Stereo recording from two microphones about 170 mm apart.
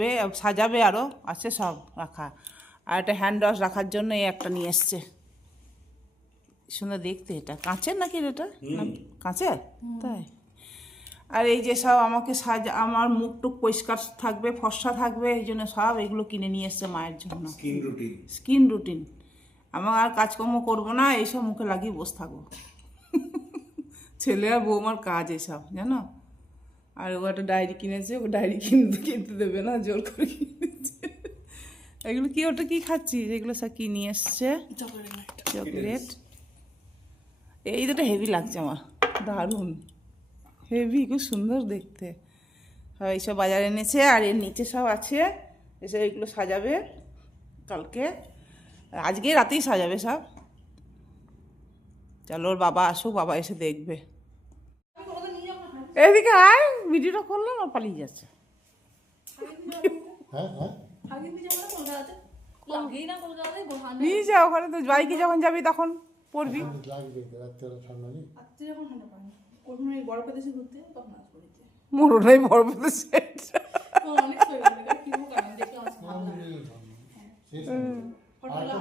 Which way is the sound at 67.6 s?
30° right (ahead or behind).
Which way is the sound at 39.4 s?
5° left (ahead or behind).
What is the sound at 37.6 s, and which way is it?
A woman's voice, 10° right (ahead or behind).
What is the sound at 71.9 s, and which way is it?
Speech, 5° right (ahead or behind).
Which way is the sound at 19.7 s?
5° left (ahead or behind).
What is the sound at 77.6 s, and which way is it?
A woman's voice, centre (ahead or behind).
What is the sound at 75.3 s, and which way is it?
Chuckle, 5° left (ahead or behind).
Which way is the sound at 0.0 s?
5° left (ahead or behind).